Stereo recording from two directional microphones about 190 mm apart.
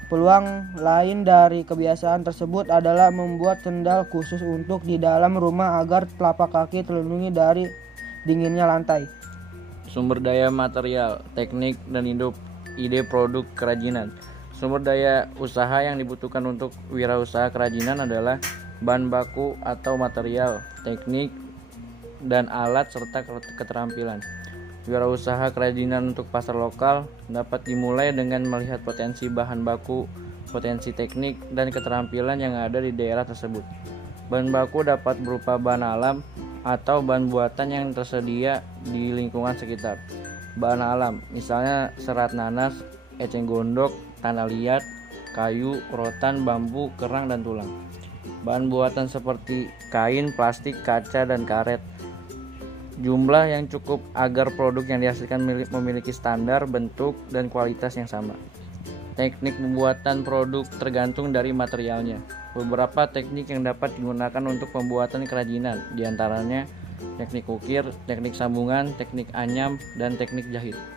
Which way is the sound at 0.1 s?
20° right (ahead or behind).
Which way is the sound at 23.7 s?
25° right (ahead or behind).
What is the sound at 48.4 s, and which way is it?
Speech, 30° right (ahead or behind).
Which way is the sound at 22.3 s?
25° right (ahead or behind).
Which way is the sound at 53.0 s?
20° right (ahead or behind).